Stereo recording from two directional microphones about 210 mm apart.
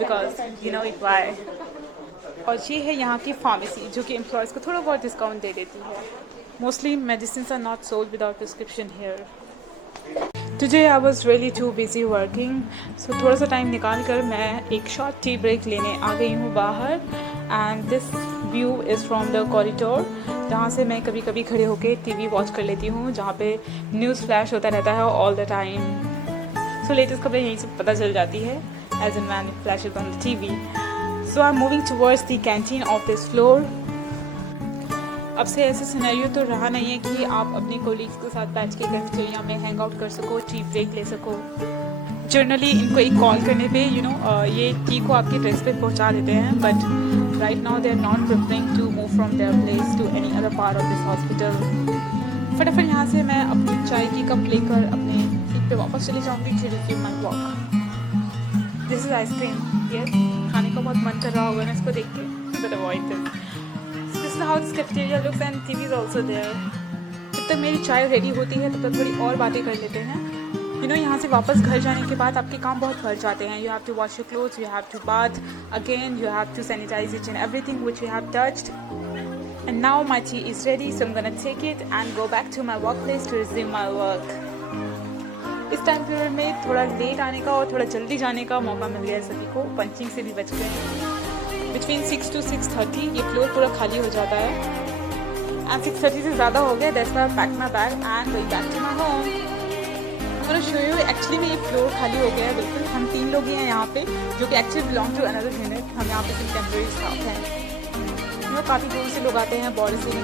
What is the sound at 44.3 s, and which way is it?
Speech, 35° right (ahead or behind).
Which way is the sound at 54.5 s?
15° right (ahead or behind).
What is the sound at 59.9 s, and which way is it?
Music, centre (ahead or behind).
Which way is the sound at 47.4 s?
25° right (ahead or behind).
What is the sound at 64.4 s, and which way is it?
Music, centre (ahead or behind).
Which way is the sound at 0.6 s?
10° right (ahead or behind).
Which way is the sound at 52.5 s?
30° right (ahead or behind).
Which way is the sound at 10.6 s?
30° right (ahead or behind).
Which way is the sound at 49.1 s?
Centre (ahead or behind).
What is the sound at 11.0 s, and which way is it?
A woman's voice, 10° right (ahead or behind).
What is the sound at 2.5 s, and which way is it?
A woman's voice, 25° right (ahead or behind).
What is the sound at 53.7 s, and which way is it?
Music, centre (ahead or behind).